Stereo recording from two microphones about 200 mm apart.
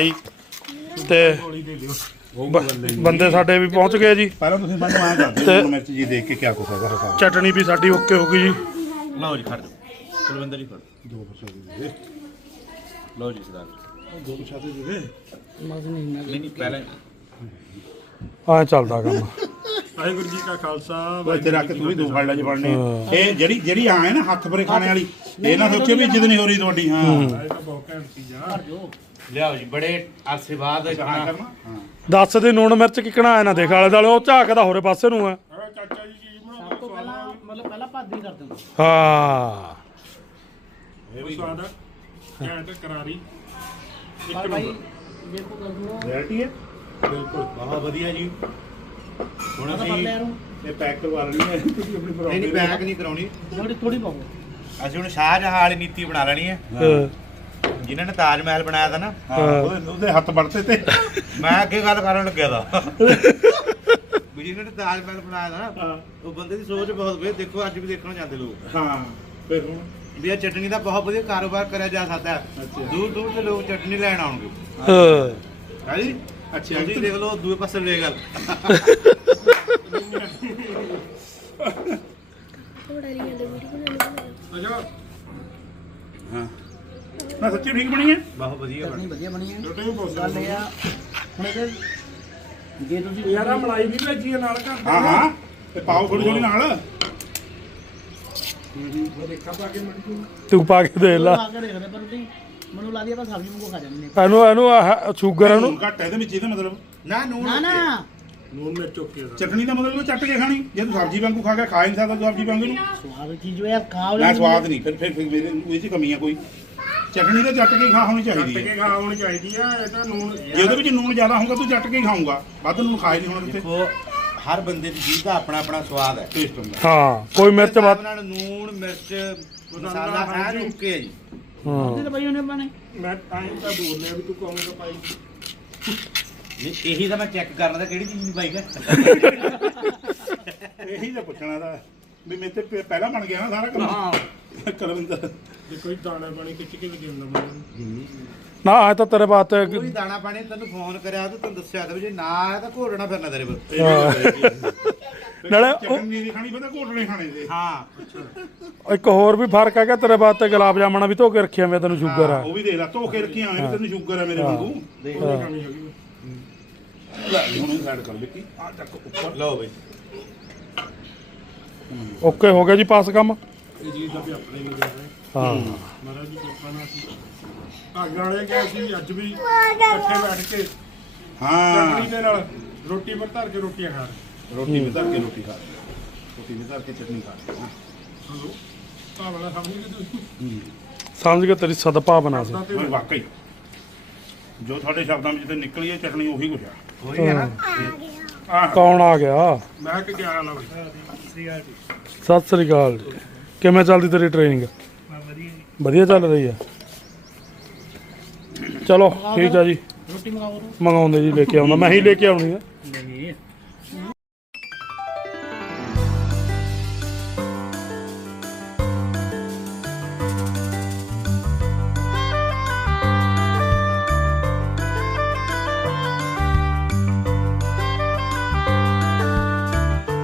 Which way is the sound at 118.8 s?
20° right (ahead or behind).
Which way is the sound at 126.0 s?
15° right (ahead or behind).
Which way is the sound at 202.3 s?
5° right (ahead or behind).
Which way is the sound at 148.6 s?
10° right (ahead or behind).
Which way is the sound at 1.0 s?
Centre (ahead or behind).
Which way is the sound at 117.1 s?
30° right (ahead or behind).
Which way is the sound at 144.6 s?
35° right (ahead or behind).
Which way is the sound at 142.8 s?
15° right (ahead or behind).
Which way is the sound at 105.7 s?
30° right (ahead or behind).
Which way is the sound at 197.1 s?
10° right (ahead or behind).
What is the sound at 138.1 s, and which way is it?
A man's voice, 60° right (ahead or behind).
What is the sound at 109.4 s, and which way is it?
A man's voice, 30° right (ahead or behind).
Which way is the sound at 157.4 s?
Centre (ahead or behind).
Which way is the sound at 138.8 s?
10° right (ahead or behind).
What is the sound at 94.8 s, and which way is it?
A man's voice, 15° right (ahead or behind).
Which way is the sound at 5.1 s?
5° right (ahead or behind).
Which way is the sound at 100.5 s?
10° right (ahead or behind).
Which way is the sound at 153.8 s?
5° left (ahead or behind).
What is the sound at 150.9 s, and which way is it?
A man's voice, 5° right (ahead or behind).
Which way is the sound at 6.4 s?
45° right (ahead or behind).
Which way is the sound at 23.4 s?
30° right (ahead or behind).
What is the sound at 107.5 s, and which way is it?
Speech, 15° left (ahead or behind).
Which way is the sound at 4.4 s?
20° left (ahead or behind).